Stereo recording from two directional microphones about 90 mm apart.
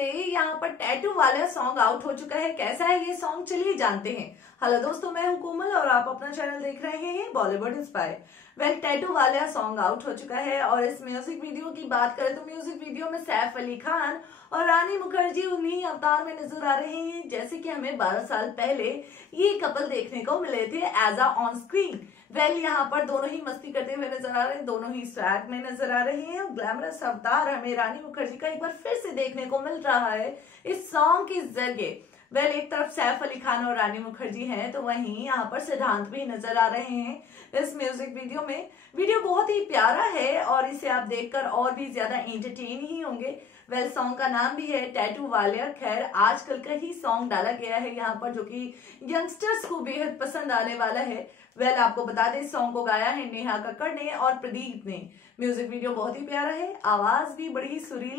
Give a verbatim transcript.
यहाँ पर टैटू वाला सॉन्ग आउट हो चुका है। कैसा है ये सॉन्ग, चलिए जानते हैं। हेलो दोस्तों, मैं हूं कोमल और आप अपना चैनल देख रहे हैं बॉलीवुड इंस्पायर। वेल, टैटू वाला सॉन्ग आउट हो चुका है और इस म्यूजिक वीडियो की बात करें तो म्यूजिक वीडियो में सैफ अली खान और रानी मुखर्जी उन्हीं अवतार में नजर आ रहे हैं जैसे कि हमें बारह साल पहले ये कपल देखने को मिले थे as a on screen. Well, यहाँ पर दोनों ही मस्ती करते हुए नजर आ रहे हैं, दोनों ही स्वैग में नजर आ रहे हैं। ग्लैमरस अवतार हमें रानी मुखर्जी का एक बार फिर से देखने को मिल रहा है इस सॉन्ग के जरिए। वेल well, एक तरफ सैफ अली खान और रानी मुखर्जी हैं तो वहीं यहाँ पर सिद्धांत भी नजर आ रहे हैं इस म्यूजिक वीडियो में। वीडियो बहुत ही प्यारा है और इसे आप देखकर और भी ज्यादा एंटरटेन ही होंगे। वेल well, सॉन्ग का नाम भी है टैटू वाले। खैर, आजकल का ही सॉन्ग डाला गया है यहाँ पर जो कि यंगस्टर्स को बेहद पसंद आने वाला है। वेल well, आपको बता दें सॉन्ग को गाया है नेहा कक्कड़ ने और प्रदीप ने। म्यूजिक वीडियो बहुत ही प्यारा है, आवाज भी बड़ी ही सुरीली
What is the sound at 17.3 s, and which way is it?
A woman's voice, 25° left (ahead or behind).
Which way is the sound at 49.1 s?
25° left (ahead or behind).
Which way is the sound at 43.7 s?
25° left (ahead or behind).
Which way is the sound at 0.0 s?
20° left (ahead or behind).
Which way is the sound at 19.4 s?
25° left (ahead or behind).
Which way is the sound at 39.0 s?
25° left (ahead or behind).